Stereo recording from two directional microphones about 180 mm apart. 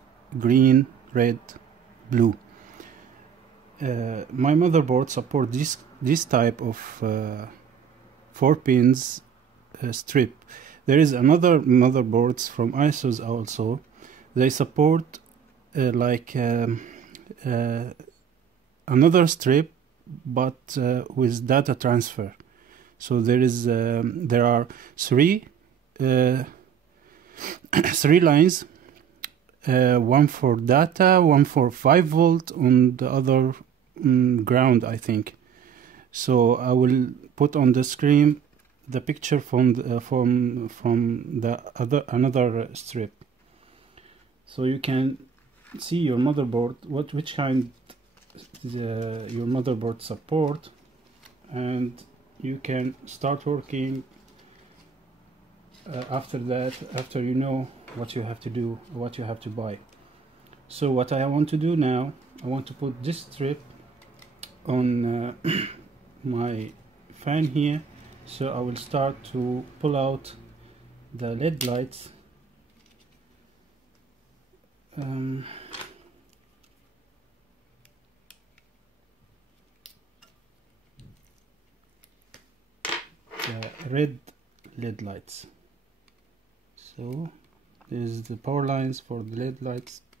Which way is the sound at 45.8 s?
30° right (ahead or behind).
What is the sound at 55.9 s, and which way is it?
Speech, 30° right (ahead or behind).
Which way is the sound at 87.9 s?
40° right (ahead or behind).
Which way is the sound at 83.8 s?
40° right (ahead or behind).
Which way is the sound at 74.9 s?
30° right (ahead or behind).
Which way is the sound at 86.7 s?
40° right (ahead or behind).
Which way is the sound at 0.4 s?
50° right (ahead or behind).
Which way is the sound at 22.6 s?
50° right (ahead or behind).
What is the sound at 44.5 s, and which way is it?
Speech, 30° right (ahead or behind).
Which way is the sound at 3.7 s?
45° right (ahead or behind).